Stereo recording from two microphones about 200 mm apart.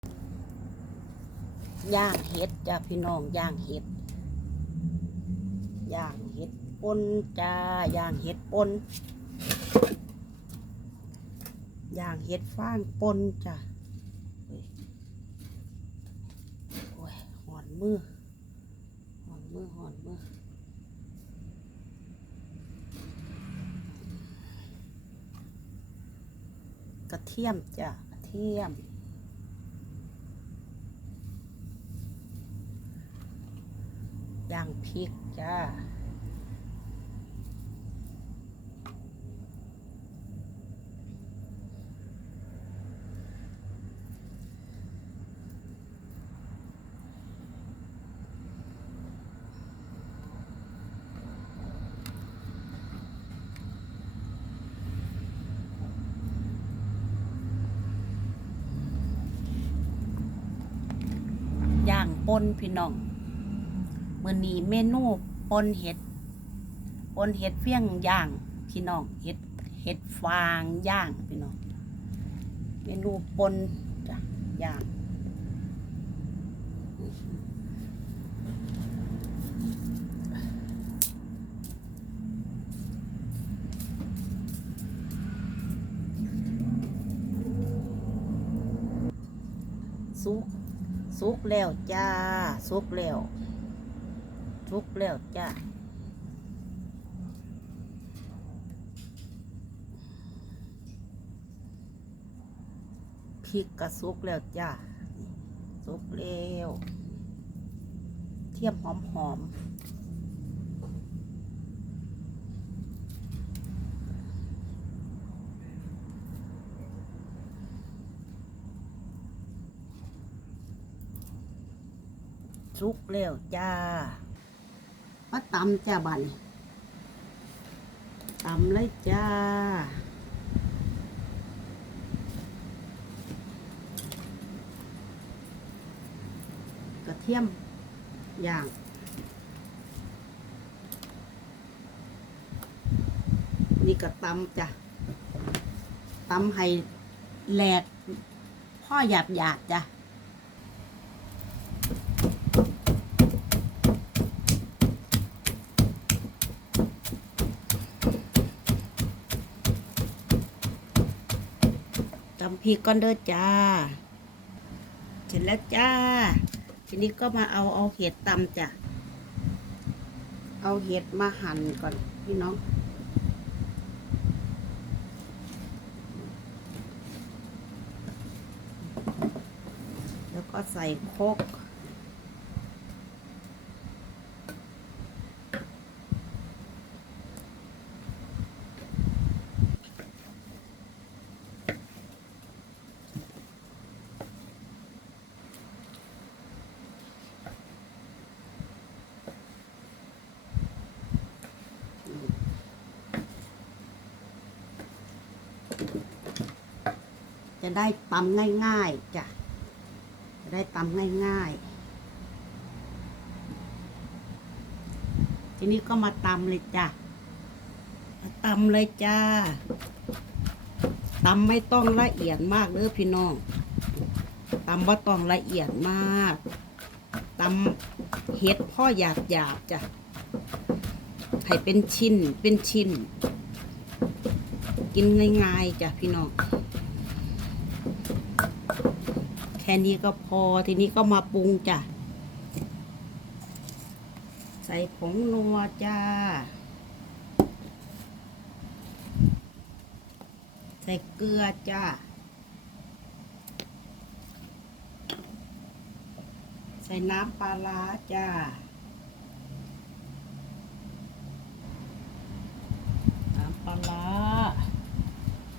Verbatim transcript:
ย่างเห็ดจ้าพี่น้องย่างเห็ดย่างเห็ดปนจ้าย่างเห็ดปนย่างเห็ดฟางปนจ้าโอ้ยหอนมือหอนมือหอนมือกระเทียมจ้ากระเทียมย่างพริกจ้าย่างปนพี่น้องมื้อนี้เมนูปนเห็ดปนเห็ดเฟี้ยงย่างพี่น้องเห็ดเห็ดฟางย่างพี่น้องเมนูปนจ้ะย่างสุกสุกแล้วจ้าสุกแล้วสุกแล้วจ้าพริกก็สุกแล้วจ้าสุกแล้วเทียมหอมหอมสุกแล้วจ้ามาตำจ้าบันตำเลยจ้าเทียมย่างนี่ก็ตำจ้ะตำให้แหลกพ่อหยาบหยาบจ้ะตำพริกก่อนเด้อจ้าเสร็จแล้วจ้าทีนี้ก็มาเอาเอาเห็ดตำจ้ะเอาเห็ดมาหั่นก่อนพี่น้องแล้วก็ใส่โคกจะได้ตำง่ายๆจ้ะจะได้ตำง่ายๆทีนี้ก็มาตำเลยจ้ะมาตำเลยจ้าตำไม่ต้องละเอียดมากเด้อพี่น้องตำว่าต้องละเอียดมากตำเห็ดพ่อหยาบหยาบจ้ะให้เป็นชิ้นเป็นชิ้นกินง่ายๆจ้ะพี่น้องแค่นี้ก็พอทีนี้ก็มาปรุงจ้ะใส่ผงนัวจ้าใส่เกลือจ้าใส่น้ำปลาร้าจ้าน้ำปลาร้า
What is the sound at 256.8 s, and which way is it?
A woman's voice, 40° left (ahead or behind).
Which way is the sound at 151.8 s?
10° left (ahead or behind).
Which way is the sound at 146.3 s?
20° left (ahead or behind).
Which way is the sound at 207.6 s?
20° left (ahead or behind).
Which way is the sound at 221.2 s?
40° left (ahead or behind).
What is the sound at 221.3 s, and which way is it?
A woman's voice, 40° left (ahead or behind).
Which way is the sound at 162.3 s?
45° left (ahead or behind).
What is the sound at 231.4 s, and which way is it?
Speech, 45° left (ahead or behind).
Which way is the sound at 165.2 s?
45° left (ahead or behind).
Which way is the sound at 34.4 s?
15° left (ahead or behind).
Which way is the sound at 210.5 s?
15° left (ahead or behind).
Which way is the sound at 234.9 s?
45° left (ahead or behind).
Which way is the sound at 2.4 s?
20° left (ahead or behind).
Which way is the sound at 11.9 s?
15° left (ahead or behind).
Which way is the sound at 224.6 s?
40° left (ahead or behind).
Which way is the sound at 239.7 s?
45° left (ahead or behind).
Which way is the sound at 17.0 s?
20° left (ahead or behind).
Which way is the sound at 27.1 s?
15° left (ahead or behind).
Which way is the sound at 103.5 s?
15° left (ahead or behind).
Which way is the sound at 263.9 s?
30° left (ahead or behind).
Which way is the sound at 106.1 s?
15° left (ahead or behind).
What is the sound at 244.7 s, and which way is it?
A woman's voice, 45° left (ahead or behind).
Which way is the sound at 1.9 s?
20° left (ahead or behind).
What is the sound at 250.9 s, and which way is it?
A woman's voice, 45° left (ahead or behind).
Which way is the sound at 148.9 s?
20° left (ahead or behind).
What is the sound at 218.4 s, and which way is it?
A woman's voice, 45° left (ahead or behind).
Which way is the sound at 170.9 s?
15° left (ahead or behind).